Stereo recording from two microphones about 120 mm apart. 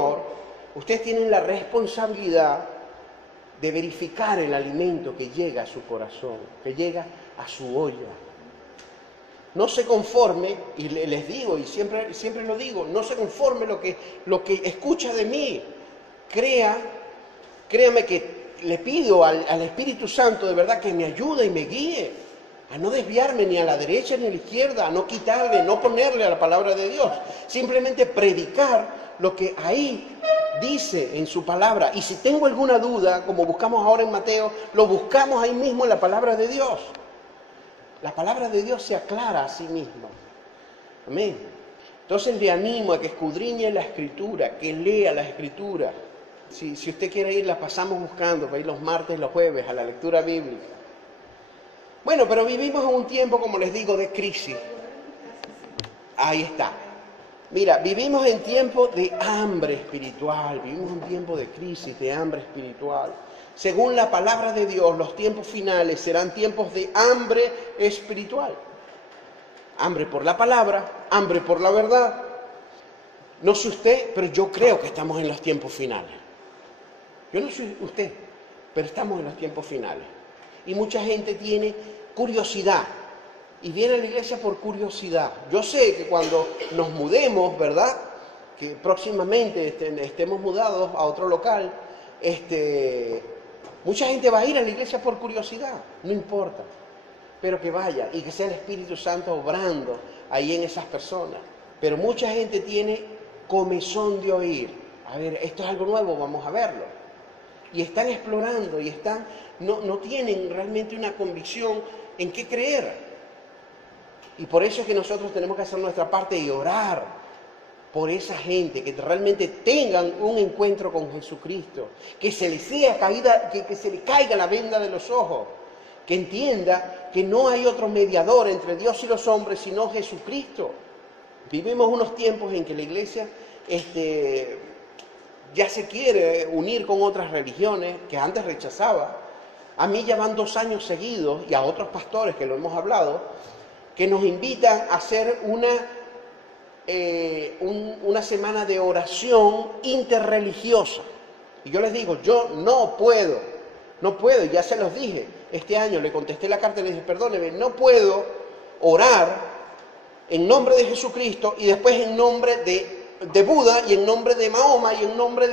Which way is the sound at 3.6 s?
50° right (ahead or behind).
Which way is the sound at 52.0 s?
55° right (ahead or behind).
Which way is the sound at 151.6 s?
50° right (ahead or behind).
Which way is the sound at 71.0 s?
50° right (ahead or behind).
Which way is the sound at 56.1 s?
60° right (ahead or behind).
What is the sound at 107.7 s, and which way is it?
A man's voice, 50° right (ahead or behind).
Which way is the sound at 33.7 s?
50° right (ahead or behind).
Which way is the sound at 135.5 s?
60° right (ahead or behind).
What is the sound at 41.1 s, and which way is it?
Speech, 50° right (ahead or behind).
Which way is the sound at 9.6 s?
50° right (ahead or behind).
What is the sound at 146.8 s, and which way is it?
A man's voice, 50° right (ahead or behind).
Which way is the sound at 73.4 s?
50° right (ahead or behind).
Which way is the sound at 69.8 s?
50° right (ahead or behind).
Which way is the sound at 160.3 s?
55° right (ahead or behind).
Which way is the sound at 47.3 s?
50° right (ahead or behind).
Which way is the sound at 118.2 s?
50° right (ahead or behind).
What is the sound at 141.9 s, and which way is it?
A man's voice, 55° right (ahead or behind).